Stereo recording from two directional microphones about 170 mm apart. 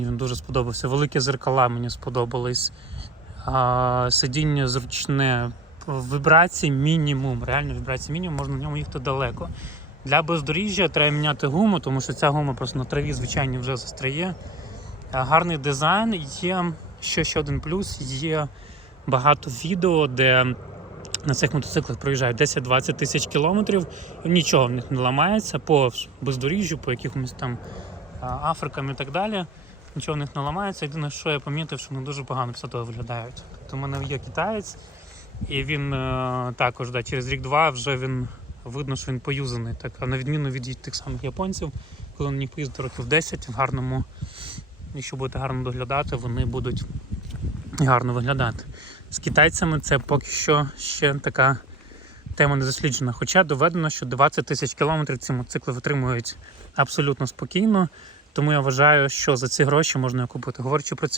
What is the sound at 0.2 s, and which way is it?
Speech, 40° right (ahead or behind).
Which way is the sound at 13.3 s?
25° right (ahead or behind).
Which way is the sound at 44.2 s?
30° right (ahead or behind).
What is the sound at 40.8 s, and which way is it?
Speech, 25° right (ahead or behind).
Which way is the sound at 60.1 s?
30° right (ahead or behind).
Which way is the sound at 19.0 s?
35° right (ahead or behind).